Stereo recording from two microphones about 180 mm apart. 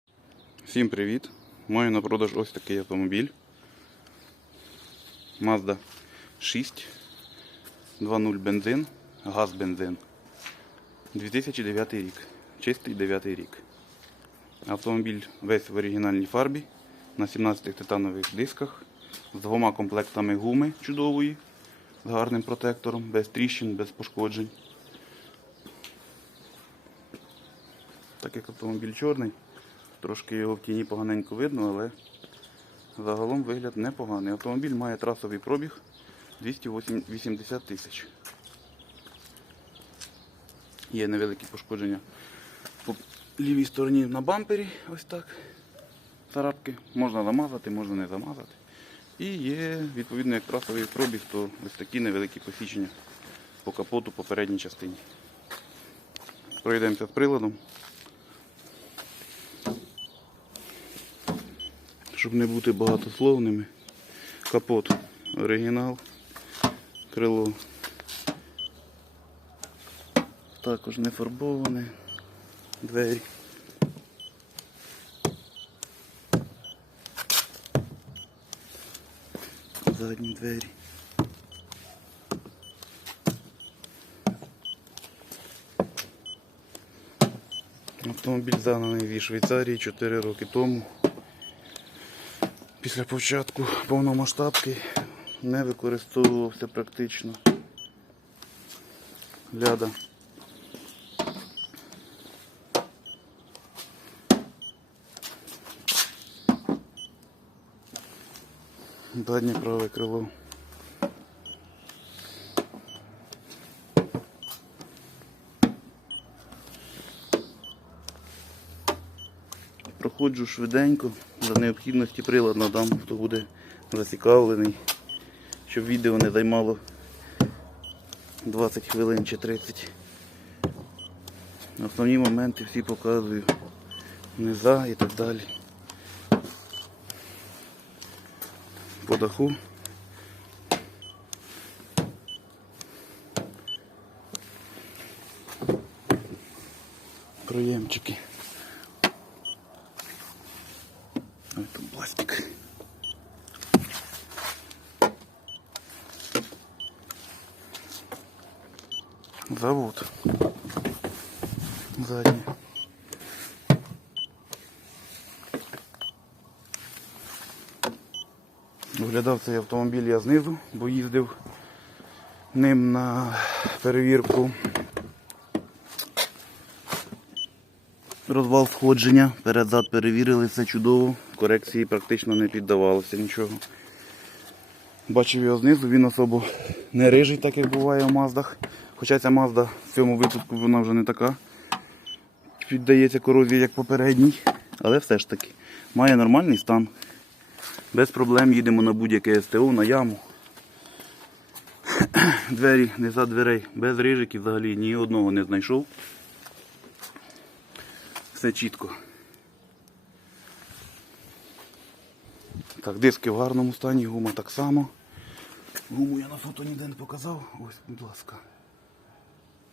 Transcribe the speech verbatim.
Всім привіт! Маю на продаж ось такий автомобіль Mazda шість два нуль бензин, газ бензин, дві тисячі дев'ятий рік, чистий дев'ятий рік. Автомобіль весь в оригінальній фарбі, на сімнадцятих титанових дисках, з двома комплектами гуми чудової, з гарним протектором, без тріщин, без пошкоджень. Так як автомобіль чорний, трошки його в тіні поганенько видно, але загалом вигляд непоганий. Автомобіль має трасовий пробіг двісті вісімдесят тисяч. Є невеликі пошкодження по лівій стороні на бампері, ось так, царапки. Можна замазати, можна не замазати. І є, відповідно, як трасовий пробіг, то ось такі невеликі посічення по капоту по передній частині. Пройдемося з приладом. Щоб не бути багатословними. Капот оригінал, крило також не фарбоване, двері. Задні двері. Автомобіль загнаний зі Швейцарії чотири роки тому. Після початку повномасштабки не використовувався практично. Ляда. Заднє праве крило. Проходжу швиденько, за необхідності прилад надам, хто буде зацікавлений, щоб відео не займало двадцять хвилин чи тридцять. Основні моменти всі показую, низа і так далі. По даху. Проємчики. Ось тут пластик. Завод. Задній. Оглядав цей автомобіль я знизу, бо їздив ним на перевірку розвал сходження. Перед-зад перевірили, все чудово, корекції практично не піддавалося нічого. Бачив його знизу, він особо не рижий, так як буває у Маздах. Хоча ця Мазда в цьому випадку вона вже не така, піддається корозії, як попередній, але все ж таки має нормальний стан. Без проблем їдемо на будь-яке СТО, на яму. Двері, низа дверей без рижиків взагалі ні одного не знайшов. Все чітко. Так, диски в гарному стані, гума так само. Гуму я на фото ніде не показав. Ось, будь ласка.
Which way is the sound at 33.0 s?
10° left (ahead or behind).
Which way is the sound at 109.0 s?
20° right (ahead or behind).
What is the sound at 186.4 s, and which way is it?
Speech, 45° right (ahead or behind).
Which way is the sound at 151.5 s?
15° right (ahead or behind).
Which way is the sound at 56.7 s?
Centre (ahead or behind).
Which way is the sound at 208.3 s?
15° left (ahead or behind).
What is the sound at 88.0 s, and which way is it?
Speech, 5° right (ahead or behind).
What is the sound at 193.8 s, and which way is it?
Speech, 15° right (ahead or behind).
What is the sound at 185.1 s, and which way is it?
Speech, 40° right (ahead or behind).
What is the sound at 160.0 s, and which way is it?
Speech, 25° right (ahead or behind).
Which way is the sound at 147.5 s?
30° right (ahead or behind).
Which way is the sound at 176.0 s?
20° right (ahead or behind).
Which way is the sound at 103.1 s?
15° right (ahead or behind).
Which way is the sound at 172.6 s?
5° right (ahead or behind).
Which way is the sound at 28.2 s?
10° left (ahead or behind).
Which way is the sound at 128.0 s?
15° right (ahead or behind).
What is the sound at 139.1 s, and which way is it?
Speech, 10° right (ahead or behind).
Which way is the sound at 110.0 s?
10° right (ahead or behind).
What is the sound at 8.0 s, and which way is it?
Speech, centre (ahead or behind).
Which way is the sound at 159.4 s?
5° right (ahead or behind).